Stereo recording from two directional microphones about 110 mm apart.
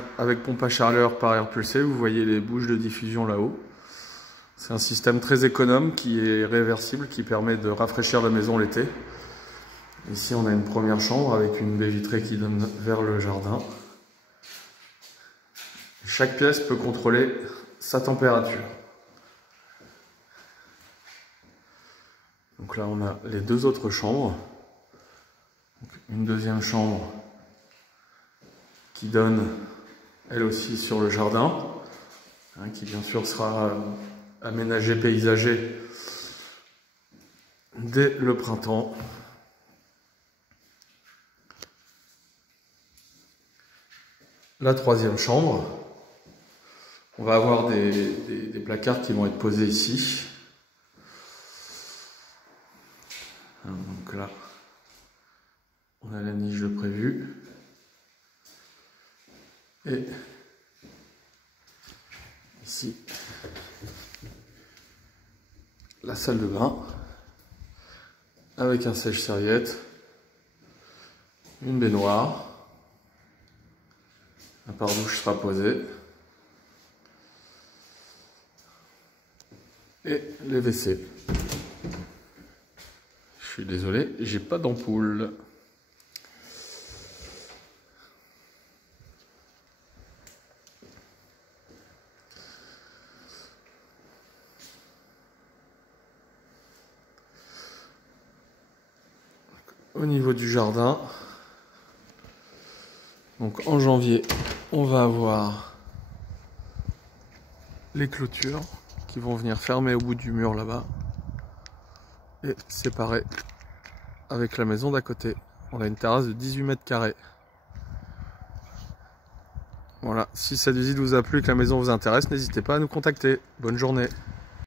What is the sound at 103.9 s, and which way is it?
Speech, 50° left (ahead or behind).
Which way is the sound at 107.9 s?
30° left (ahead or behind).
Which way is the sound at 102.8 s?
30° left (ahead or behind).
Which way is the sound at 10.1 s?
30° left (ahead or behind).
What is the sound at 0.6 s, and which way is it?
Speech, 20° left (ahead or behind).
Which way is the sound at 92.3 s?
35° left (ahead or behind).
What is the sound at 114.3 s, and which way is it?
Speech, 20° left (ahead or behind).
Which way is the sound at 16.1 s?
30° left (ahead or behind).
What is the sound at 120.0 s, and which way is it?
Speech, 25° left (ahead or behind).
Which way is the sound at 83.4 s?
20° left (ahead or behind).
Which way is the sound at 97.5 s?
30° left (ahead or behind).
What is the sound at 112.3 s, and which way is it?
Speech, 30° left (ahead or behind).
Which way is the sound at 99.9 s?
35° left (ahead or behind).